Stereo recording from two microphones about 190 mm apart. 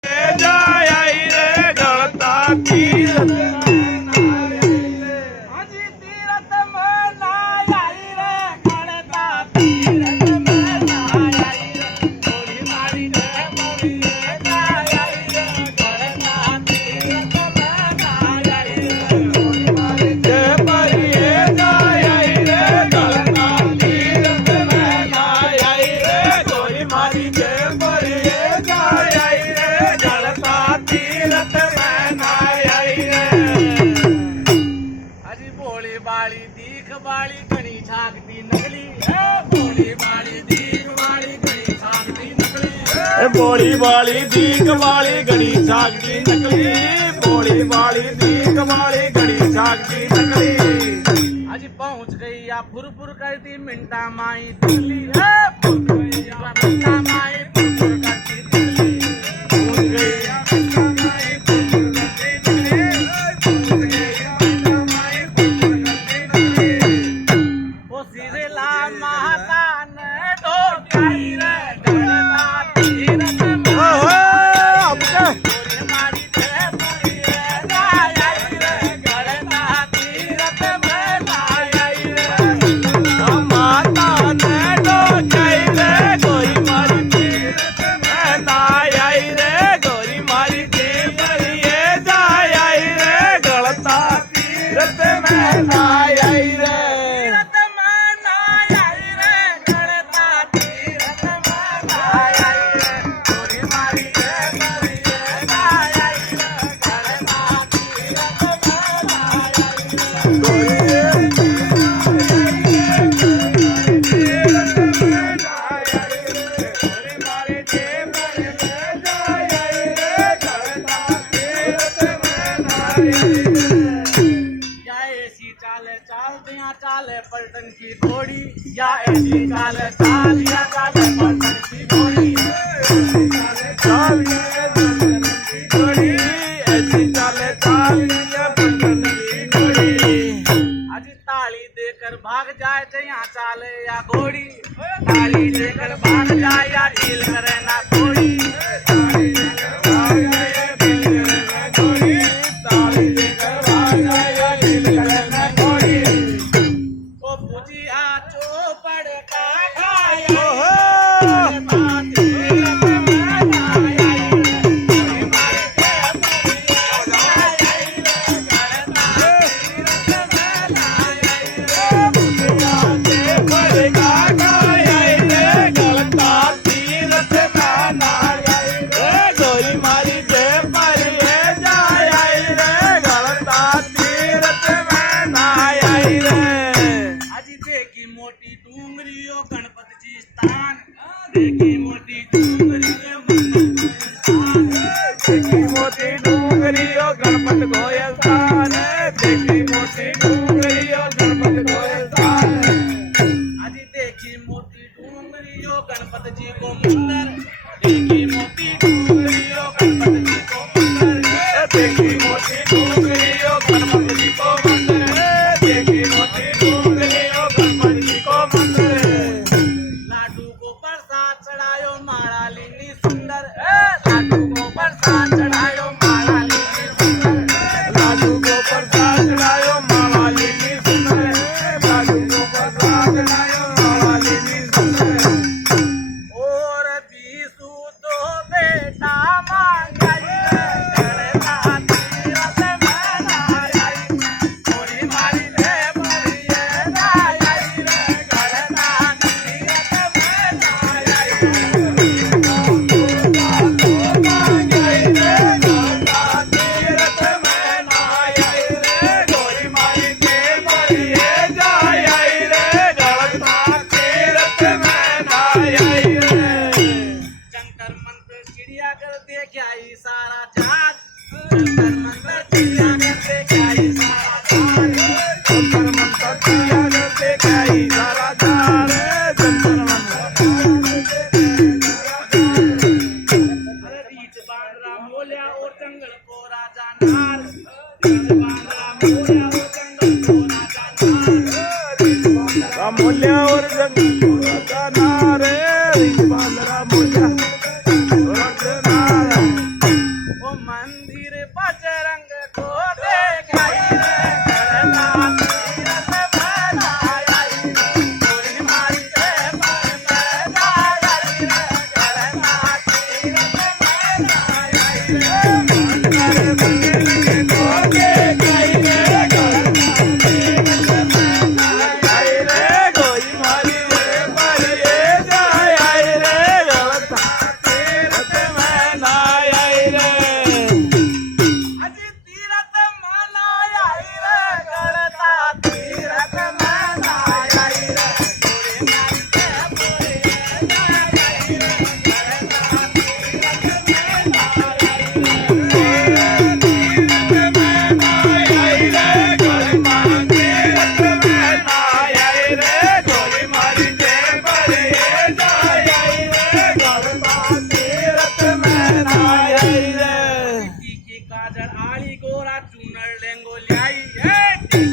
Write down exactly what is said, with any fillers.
भोली वाली दीख वाली घड़ी झाकती नकली भोली वाली दीख वाली घड़ी झाकती नकली आज पहुंच गई या फुरफुर करती मिंटा माई दिल्ली है पहुंच गई या मिंटा माई फुरफुर करती दिल्ली पहुंच गई या मिंटा माई फुरफुर करती दिल्ली पहुंच गई या मिंटा माई फुरफुर करती दिल्ली ओ सिरला माता ने ढोकाई रे ढोला तीर पलटन की घोड़ी या ऐसी चाल चाल या चाल पलटन की घोड़ी चाल या पलटन की घोड़ी ऐसी चाल चाल या पलटन की घोड़ी आज ताली देकर भाग जाए तो यहाँ चाले या घोड़ी ताली देकर भाग जाए या ढील करे ना घोड़ी ताली देकर भाग जाए या ढील करे ना घोड़ी ताली देकर भाग जाए या ढील करे ना घोड़ी भुजिया चोपड़ का खाया मोटी डूंगरी ओ गणपत जी स्थान देखी मोटी डूंगरी देखी मोटी डूंगरी ओ गणपत गोयल स्थान देखी मोटी डूंगरी ओ गणपत गोयल स्थान आज देखी मोटी डूंगरी ओ गणपत जी को मंदिर देखी मोटी डूंगरी ओ गणपत जी को मंदिर देखी मोटी डूंगरी ओ गणपत जी को मंदिर देखी मोटी डूंगरी ओ गणपत जी को मंदिर लाडू को प्रसाद चढ़ायो माला लीनी सुंदर लाडू को प्रसाद चढ़ायो माला लीनी सुंदर लाडू को प्रसाद चढ़ायो माला लीनी सुंदर लाडू को प्रसाद चढ़ायो माला लीनी सुंदर और बीसू तो बेटा मांगाई सारा जात जंतर मंतर चिड़िया करते क्या ही सारा जात जंतर मंतर चिड़िया करते क्या ही सारा जात जंतर मंतर अरे रीच बांद्रा मोलिया और जंगल को राजा नार रीच बांद्रा मोलिया और जंगल को राजा नार रीच बांद्रा मोलिया और जंगल को राजा नार रीच बांद्रा मोलिया मंदिर बजरंग को देखाई रे करना तीरथ बनाई गोरी मारी रे मन में आई रे करना तीरथ बनाई रे मंदिर बजरंग को देखाई रे करना तीरथ बनाई रे गोरी मारी रे मरिए जाय आई रे करना तीरथ बनाई रे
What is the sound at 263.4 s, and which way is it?
Music, 25° right (ahead or behind).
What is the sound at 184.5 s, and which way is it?
Music, 5° left (ahead or behind).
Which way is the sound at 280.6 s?
45° left (ahead or behind).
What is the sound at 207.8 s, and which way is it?
Music, 30° right (ahead or behind).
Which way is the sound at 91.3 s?
Centre (ahead or behind).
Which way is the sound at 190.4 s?
45° left (ahead or behind).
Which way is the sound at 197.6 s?
10° right (ahead or behind).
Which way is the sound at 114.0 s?
55° left (ahead or behind).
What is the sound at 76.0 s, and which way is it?
Music, 10° left (ahead or behind).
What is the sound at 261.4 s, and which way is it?
Music, 65° right (ahead or behind).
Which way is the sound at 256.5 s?
55° right (ahead or behind).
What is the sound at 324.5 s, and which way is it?
Music, centre (ahead or behind).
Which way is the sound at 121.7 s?
60° left (ahead or behind).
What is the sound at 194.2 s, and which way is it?
Music, 35° left (ahead or behind).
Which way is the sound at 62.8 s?
60° left (ahead or behind).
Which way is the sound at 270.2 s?
55° right (ahead or behind).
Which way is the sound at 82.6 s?
Centre (ahead or behind).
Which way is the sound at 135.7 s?
Centre (ahead or behind).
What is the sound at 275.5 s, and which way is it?
Music, 15° right (ahead or behind).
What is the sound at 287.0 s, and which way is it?
Music, 55° left (ahead or behind).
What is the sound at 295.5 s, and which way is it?
Jingle bell, 10° right (ahead or behind).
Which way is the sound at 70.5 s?
5° left (ahead or behind).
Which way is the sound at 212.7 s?
25° right (ahead or behind).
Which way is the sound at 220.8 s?
40° right (ahead or behind).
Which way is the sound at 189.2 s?
40° left (ahead or behind).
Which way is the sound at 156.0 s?
50° right (ahead or behind).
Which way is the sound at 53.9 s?
5° left (ahead or behind).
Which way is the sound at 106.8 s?
25° left (ahead or behind).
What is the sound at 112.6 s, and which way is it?
Music, 40° left (ahead or behind).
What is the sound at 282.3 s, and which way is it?
Music, 60° left (ahead or behind).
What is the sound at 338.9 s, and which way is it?
Music, 55° right (ahead or behind).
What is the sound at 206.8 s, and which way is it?
Speech, 50° right (ahead or behind).